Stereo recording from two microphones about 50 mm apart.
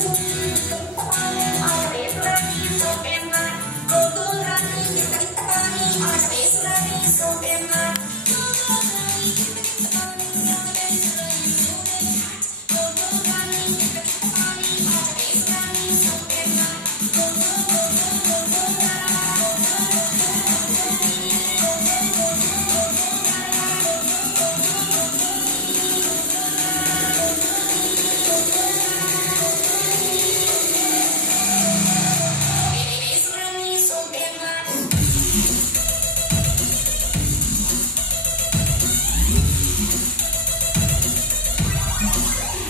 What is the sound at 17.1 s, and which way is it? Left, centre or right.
Music, left.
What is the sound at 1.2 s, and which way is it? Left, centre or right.
Music, centre.